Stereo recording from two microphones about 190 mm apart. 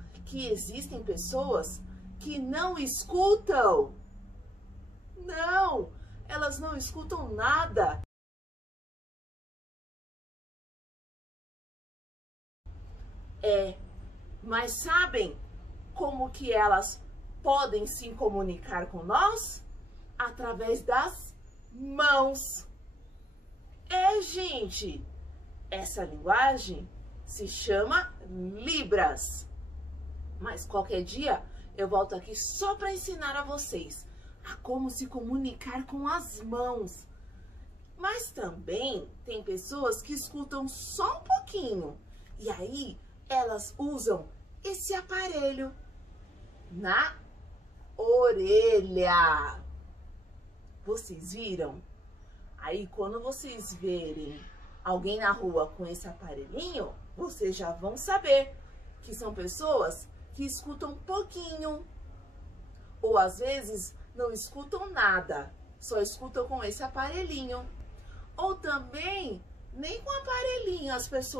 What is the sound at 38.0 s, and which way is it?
A woman's voice, 10° right (ahead or behind).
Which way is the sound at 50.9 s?
15° right (ahead or behind).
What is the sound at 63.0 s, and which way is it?
A woman's voice, 10° right (ahead or behind).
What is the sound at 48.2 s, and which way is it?
A woman's voice, 15° right (ahead or behind).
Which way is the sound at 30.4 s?
5° right (ahead or behind).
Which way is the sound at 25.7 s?
10° right (ahead or behind).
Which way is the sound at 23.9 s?
10° right (ahead or behind).